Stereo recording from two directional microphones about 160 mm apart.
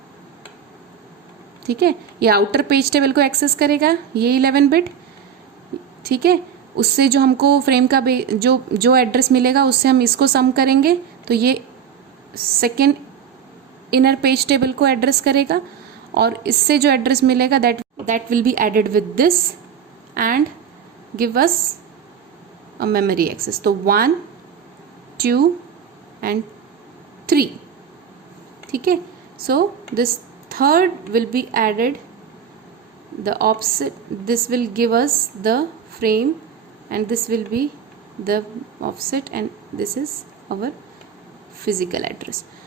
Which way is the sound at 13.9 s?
75° right (ahead or behind).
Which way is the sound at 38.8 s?
70° right (ahead or behind).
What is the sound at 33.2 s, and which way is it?
A woman's voice, 70° right (ahead or behind).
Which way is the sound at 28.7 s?
65° right (ahead or behind).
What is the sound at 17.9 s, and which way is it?
A woman's voice, 50° right (ahead or behind).